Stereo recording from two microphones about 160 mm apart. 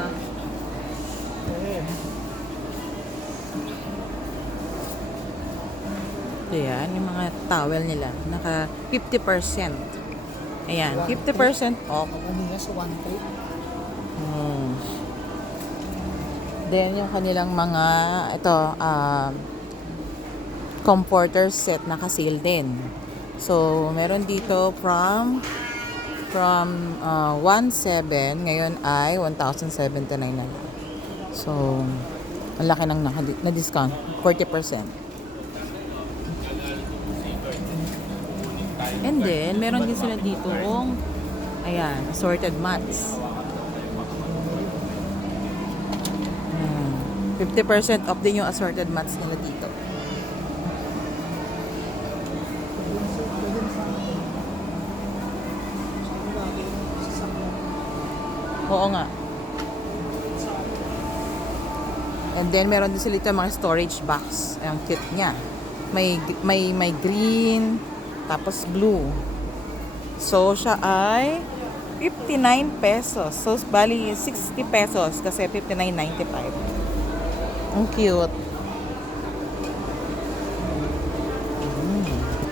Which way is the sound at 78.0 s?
Centre (ahead or behind).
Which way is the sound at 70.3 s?
15° left (ahead or behind).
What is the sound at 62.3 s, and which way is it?
Speech, 25° left (ahead or behind).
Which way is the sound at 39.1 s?
15° left (ahead or behind).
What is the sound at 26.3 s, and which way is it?
Speech, 30° left (ahead or behind).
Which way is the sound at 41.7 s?
5° left (ahead or behind).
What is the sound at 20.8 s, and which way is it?
Speech, 25° left (ahead or behind).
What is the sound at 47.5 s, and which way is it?
Speech, 15° left (ahead or behind).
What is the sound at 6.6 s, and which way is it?
Speech, 10° left (ahead or behind).